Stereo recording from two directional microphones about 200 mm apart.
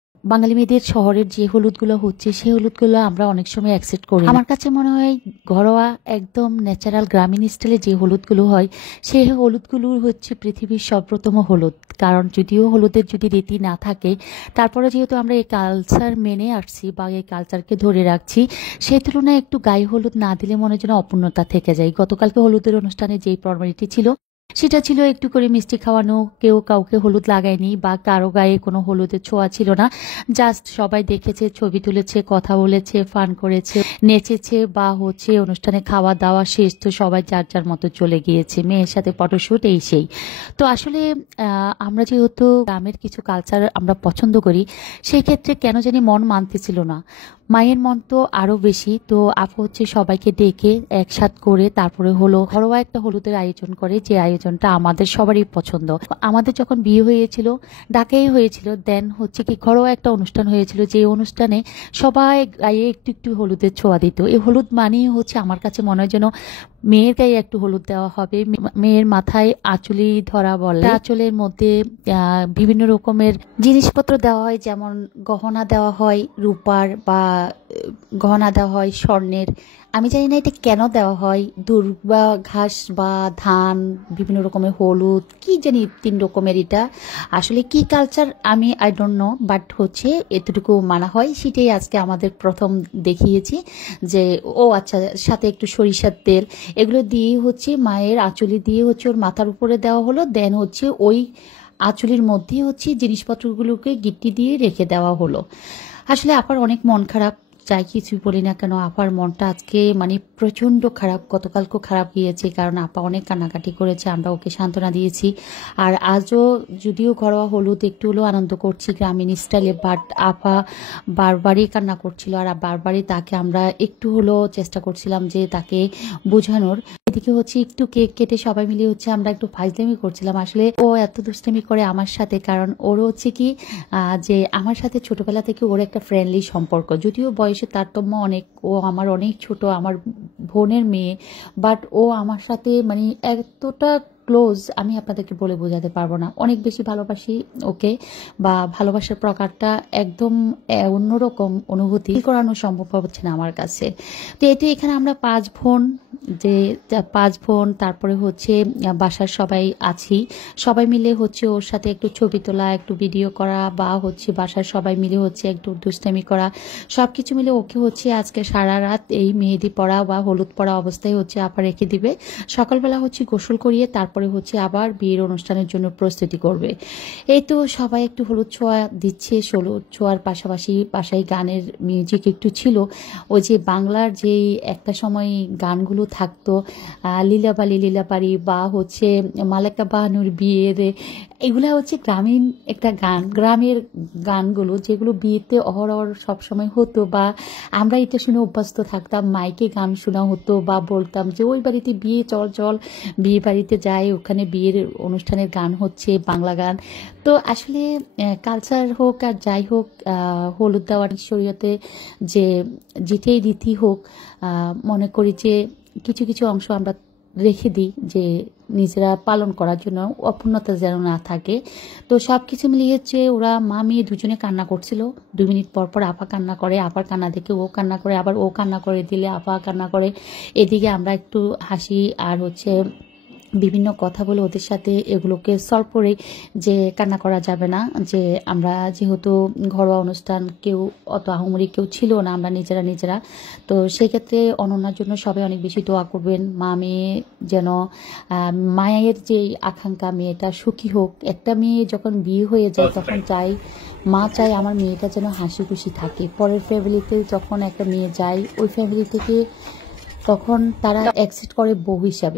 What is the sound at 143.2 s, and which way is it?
A woman's voice, 20° left (ahead or behind).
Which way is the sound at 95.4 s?
35° left (ahead or behind).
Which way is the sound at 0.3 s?
45° left (ahead or behind).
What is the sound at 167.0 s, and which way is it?
A woman's voice, 30° left (ahead or behind).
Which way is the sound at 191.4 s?
25° left (ahead or behind).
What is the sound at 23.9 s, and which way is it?
Speech, 40° left (ahead or behind).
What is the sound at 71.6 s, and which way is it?
Speech, 50° left (ahead or behind).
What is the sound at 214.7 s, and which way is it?
A woman's voice, 25° left (ahead or behind).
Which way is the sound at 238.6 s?
30° left (ahead or behind).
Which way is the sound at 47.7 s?
40° left (ahead or behind).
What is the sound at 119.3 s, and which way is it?
A woman's voice, 35° left (ahead or behind).